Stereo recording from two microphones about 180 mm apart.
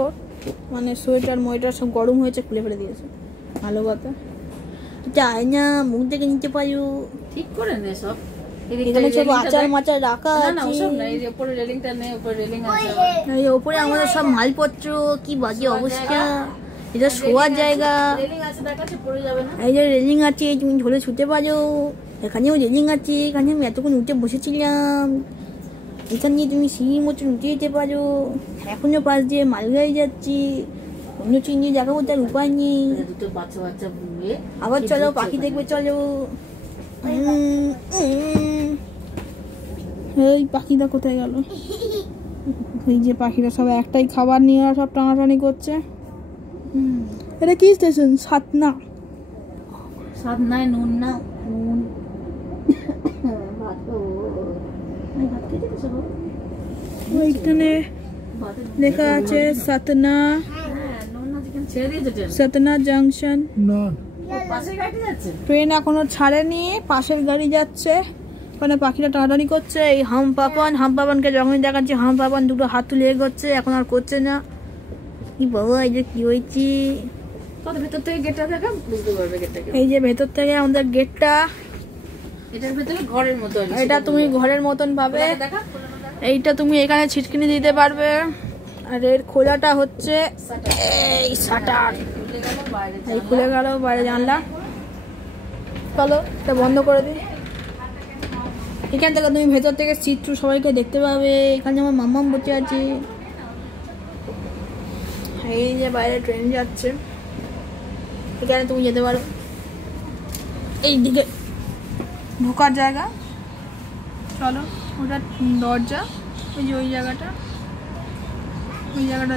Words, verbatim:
মানে সোয়েটার ময়টার সব গরম হয়েছে, খুলে ফেলে দিয়েছে। ভালো কথা, চাই না মুখ দেখে নিতে পারো, ঠিক করে নে সব। এখানে সব আচার মাচার রাখা আছে, উপরে রেলিংটা নেই, উপরে রেলিং আছে, এই উপরে আমাদের সব মালপত্র। কি বাজে অবস্থা, এটা শোয়ার জায়গা। রেলিং আছে দেখাচ্ছে, পড়ে যাবে না। এই যে রেলিং আছে, তুমি ঝোলে ছুটে পারো। এখানেও রেলিং আছে, এখানে আমি এতক্ষণ উঠে বসেছিলাম। এখান দিয়ে তুমি সিঁড়ির মতন উঠে যেতে পারো। এখনো পাশ দিয়ে মালগাড়ি যাচ্ছি, অন্য চিনি দেখাবো, তার উপায় নেই। দুটো বাচ্চা বাচ্চা আবার চলো পাখি দেখবে, চলো। এই পাখিটা কোথায় গেল? এই যে পাখিরা সব একটাই খাবার নিয়ে সব টানাটানি করছে। এটা কি স্টেশন? সাতনা। সাতনায় নুন না, নুন ওইখানে লেখা আছে সাতনা, সাতনা জাংশন। ট্রেন এখনো ছাড়েনি, পাশের গাড়ি যাচ্ছে, ওখানে পাখিরা টানাটানি করছে। এই হাম পাপান, হাম পাপানকে যখনই দেখাচ্ছে হাম পাপান দুটো হাত তুলে এগোচ্ছে, এখন আর করছে না। কি বাবা, এই যে কি হয়েছে? ভেতর থেকে গেটটা দেখা বুঝতে পারবে। এই যে ভেতর থেকে আমাদের গেটটা, এটার ভেতরে ঘরের মতো, এটা তুমি ঘরের মতন পাবে। এইটা তুমি এখানে ছিটকিনি দিতে পারবে। আর এর খোলাটা হচ্ছে এই শাটার, এই খুলে গেল বাইরে জানলা। চলো এটা বন্ধ করে দিই। এখান থেকে তুমি ভেতর থেকে চিত্র সবাইকে দেখতে পাবে। এখানে আমার মাম্মাম বসে আছে। এই যে বাইরে ট্রেন যাচ্ছে, এখানে তুমি যেতে পারো। এই দিকে ঢোকার জায়গা, চলো ওটা দরজা, ওই যে ওই জায়গাটা, ওই জায়গাটা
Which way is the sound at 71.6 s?
10° left (ahead or behind).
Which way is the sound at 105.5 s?
15° left (ahead or behind).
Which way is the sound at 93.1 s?
15° left (ahead or behind).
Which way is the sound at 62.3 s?
25° left (ahead or behind).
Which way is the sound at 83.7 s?
20° left (ahead or behind).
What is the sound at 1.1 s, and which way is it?
A woman's voice, 20° left (ahead or behind).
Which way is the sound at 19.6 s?
10° left (ahead or behind).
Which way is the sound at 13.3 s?
15° left (ahead or behind).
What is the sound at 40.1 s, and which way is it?
A woman's voice, 25° left (ahead or behind).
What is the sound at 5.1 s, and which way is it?
Speech, 15° left (ahead or behind).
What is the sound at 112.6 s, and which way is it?
A woman's voice, 15° left (ahead or behind).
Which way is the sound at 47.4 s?
25° left (ahead or behind).